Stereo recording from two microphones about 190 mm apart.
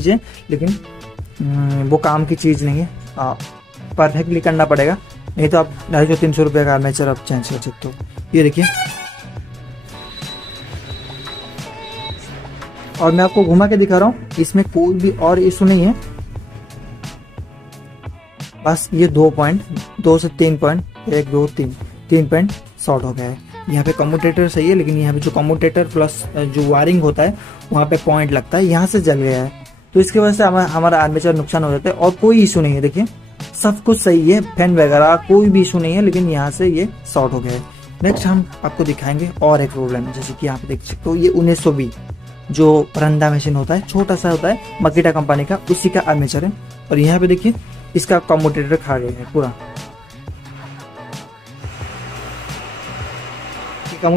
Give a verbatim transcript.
लेकिन वो काम की चीज़ नहीं है, परफेक्टली करना पड़ेगा, नहीं तो आप ढाई सौ तीन सौ रुपये का आर्मेचर आप चेंज कर सकते हो। ये देखिए, और मैं आपको घुमा के दिखा रहा हूँ, इसमें कोई भी और इशू नहीं है, बस ये दो पॉइंट दो से तीन पॉइंट एक दो तीन तीन पॉइंट शॉर्ट हो गया है। यहाँ पे कम्यूटेटर सही है, लेकिन यहाँ पे जो कम्यूटेटर प्लस जो वायरिंग होता है वहाँ पे पॉइंट लगता है, यहाँ से जल गया है, तो इसकी वजह से हमारा आर्मेचर नुकसान हो जाता है। और कोई इशू नहीं है, देखिए सब कुछ सही है, फैन वगैरह कोई भी इशू नहीं है, लेकिन यहाँ से ये शॉर्ट हो गया है। नेक्स्ट हम आपको दिखाएंगे और एक प्रॉब्लम है, जैसे कि यहाँ पे देख सकते हो, ये उन्नीस सौ बी जो परंदा मशीन होता है, छोटा सा होता है, मकीटा कंपनी का, उसी का आर्मेचर है। और यहाँ पे देखिए इसका कम्यूटेटर खा गया है पूरा।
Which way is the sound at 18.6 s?
15° left (ahead or behind).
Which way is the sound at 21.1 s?
Centre (ahead or behind).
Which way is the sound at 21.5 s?
20° left (ahead or behind).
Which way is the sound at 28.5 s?
20° left (ahead or behind).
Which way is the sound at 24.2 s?
35° left (ahead or behind).